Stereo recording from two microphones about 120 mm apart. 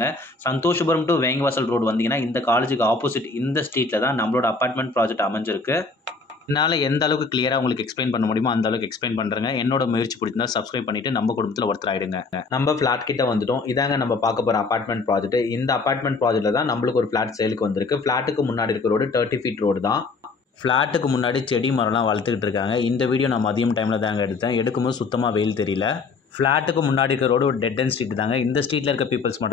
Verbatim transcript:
Santhoshapuram to வேங்கவாசல் road வந்தீங்கன்னா இந்த காலேஜுக்கு ஆப்போசிட் இந்த ஸ்ட்ரீட்டில் தான் நம்மளோட அப்பார்ட்மெண்ட் ப்ராஜெக்ட் அமைஞ்சிருக்கு. என்னால் எந்த அளவுக்கு கிளியராக உங்களுக்கு எக்ஸ்பிளைன் பண்ண முடியுமோ அந்த அளவுக்கு எக்ஸ்பிளைன் பண்ணுறேங்க. என்னோட முயற்சி பிடிச்சிருந்தா சப்ஸ்கிரைப் பண்ணிவிட்டு நம்ம குடும்பத்தில் ஒருத்தர் ஆகிடுங்க. நம்ம ஃப்ளாட் கிட்ட வந்துட்டோம். இதாங்க நம்ம பார்க்க போகிற அப்பார்ட்மெண்ட் ப்ராஜெக்ட். இந்த அப்பார்ட்மெண்ட் ப்ராஜெக்ட்டில் தான் நம்மளுக்கு ஒரு ஃப்ளாட் சேலுக்கு வந்திருக்கு. ஃப்ளாட்டுக்கு முன்னாடி இருக்க ரோடு தேர்ட்டி ஃபீட் ரோடு தான். ஃப்ளாட்டுக்கு முன்னாடி செடி மரம்லாம் வளர்த்துக்கிட்டு இருக்காங்க. இந்த வீடியோ நான் மதியம் டைமில் தாங்க எடுத்தேன். எடுக்கும்போது சுத்தமாக வெயில் தெரியல. ஃப்ளாட்டுக்கு முன்னாடி இருக்க ரோடு ஒரு டெட் அண்ட் ஸ்ட்ரீட் தாங்க. இந்த ஸ்ட்ரீட்டில் இருக்க பீப்புள்ஸ் மட்டும்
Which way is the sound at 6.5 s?
35° left (ahead or behind).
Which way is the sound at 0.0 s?
20° left (ahead or behind).